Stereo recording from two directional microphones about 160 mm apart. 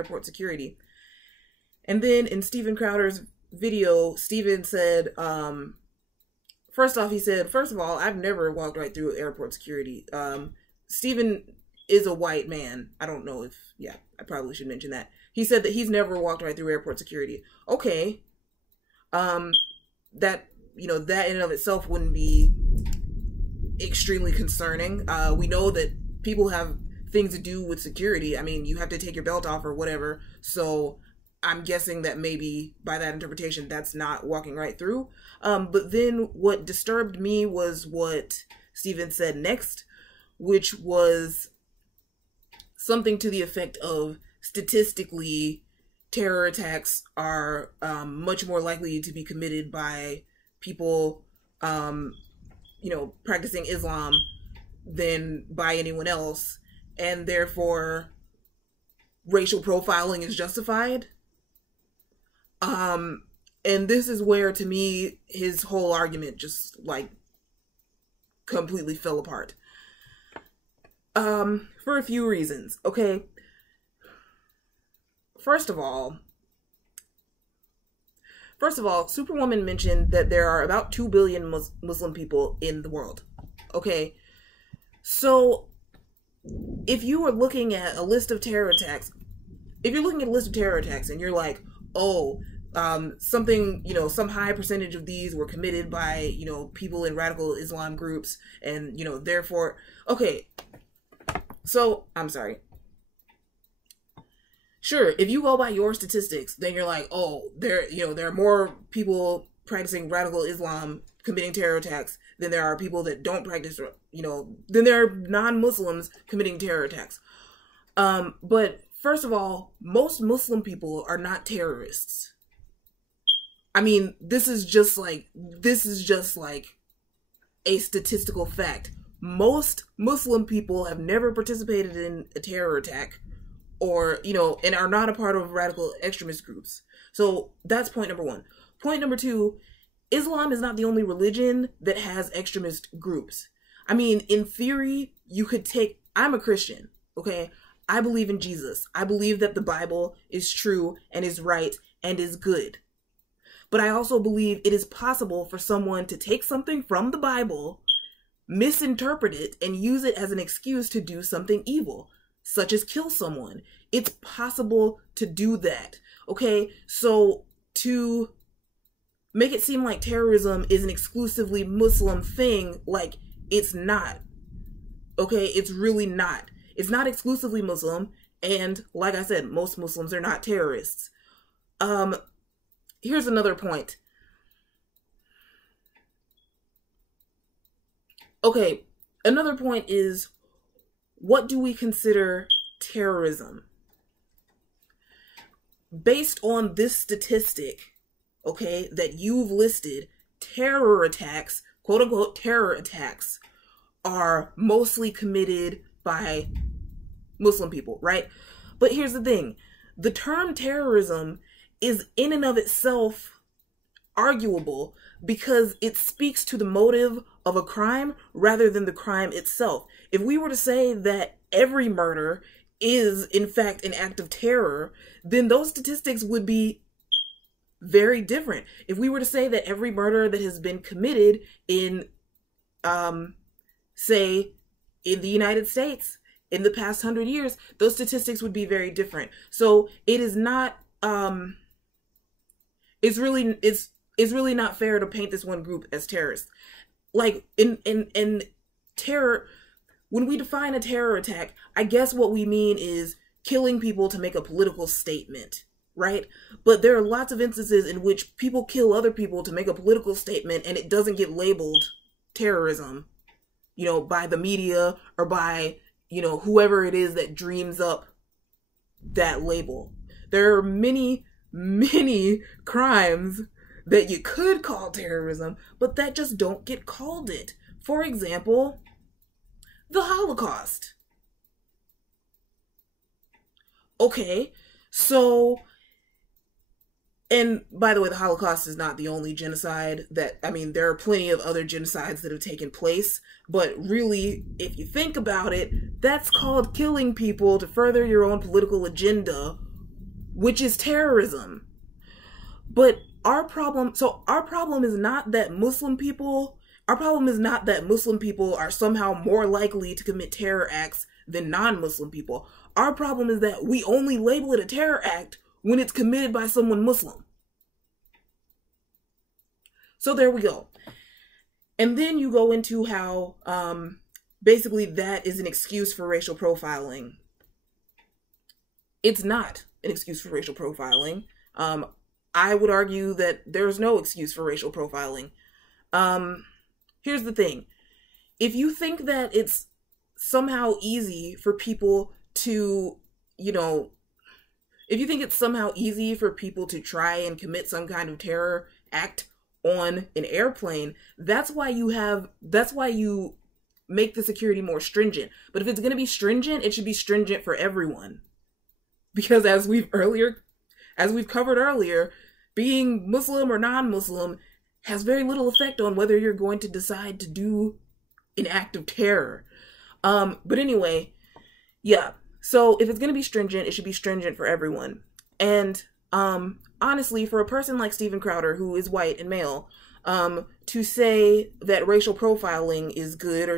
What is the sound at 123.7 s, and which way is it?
Speech, 15° right (ahead or behind).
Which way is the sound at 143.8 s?
15° right (ahead or behind).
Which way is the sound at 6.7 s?
15° right (ahead or behind).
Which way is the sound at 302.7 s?
15° right (ahead or behind).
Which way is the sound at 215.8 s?
10° right (ahead or behind).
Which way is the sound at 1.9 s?
15° right (ahead or behind).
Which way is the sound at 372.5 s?
10° right (ahead or behind).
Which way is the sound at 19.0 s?
15° right (ahead or behind).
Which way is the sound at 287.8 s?
10° right (ahead or behind).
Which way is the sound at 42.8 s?
10° right (ahead or behind).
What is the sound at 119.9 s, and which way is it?
Speech, 15° right (ahead or behind).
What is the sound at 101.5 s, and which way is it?
Speech, 15° right (ahead or behind).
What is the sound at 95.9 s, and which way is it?
Speech, 10° right (ahead or behind).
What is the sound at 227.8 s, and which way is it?
Speech, 15° right (ahead or behind).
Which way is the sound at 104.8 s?
15° right (ahead or behind).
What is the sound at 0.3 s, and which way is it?
Speech, 15° right (ahead or behind).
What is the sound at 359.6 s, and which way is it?
Speech, 10° right (ahead or behind).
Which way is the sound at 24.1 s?
15° right (ahead or behind).